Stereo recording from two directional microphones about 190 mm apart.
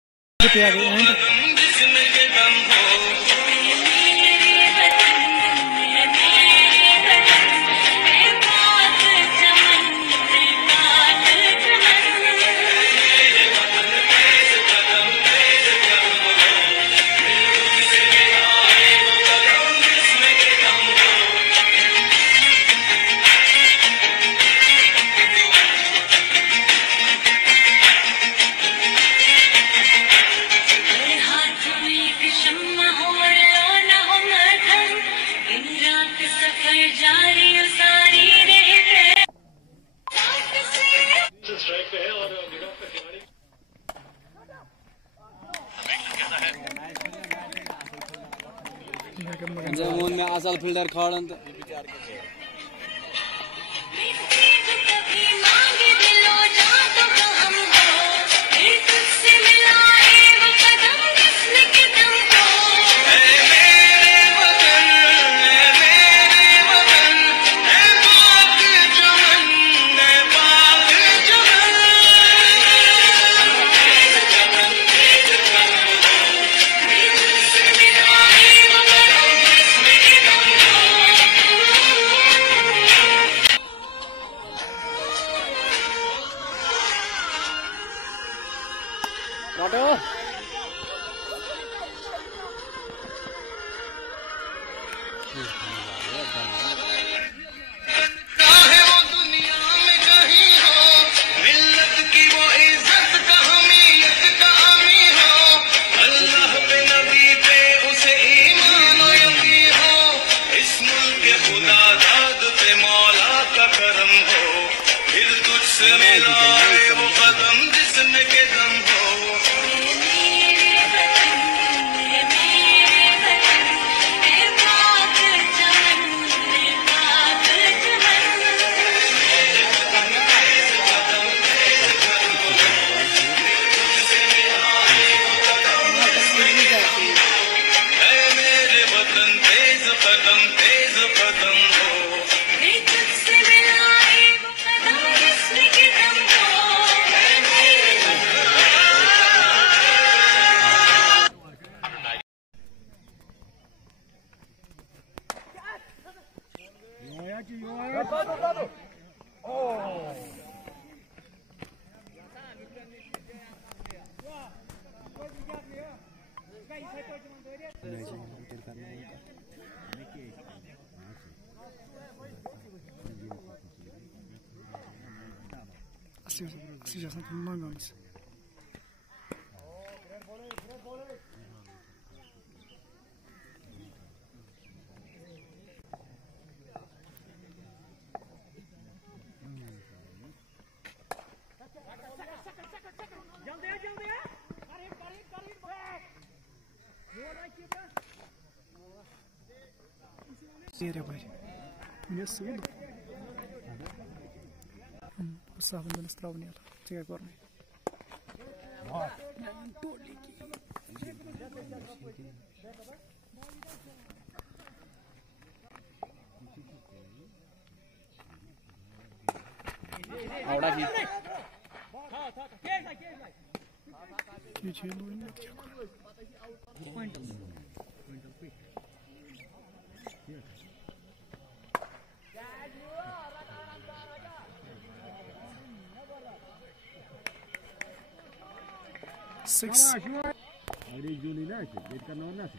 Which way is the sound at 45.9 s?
30° left (ahead or behind).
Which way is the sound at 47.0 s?
75° right (ahead or behind).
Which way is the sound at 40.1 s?
15° left (ahead or behind).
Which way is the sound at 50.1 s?
35° left (ahead or behind).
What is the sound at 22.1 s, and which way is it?
Music, 35° left (ahead or behind).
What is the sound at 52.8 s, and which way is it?
Music, 35° left (ahead or behind).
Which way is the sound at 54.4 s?
35° left (ahead or behind).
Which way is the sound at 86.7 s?
20° left (ahead or behind).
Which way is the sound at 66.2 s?
40° left (ahead or behind).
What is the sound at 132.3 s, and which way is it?
Music, 40° left (ahead or behind).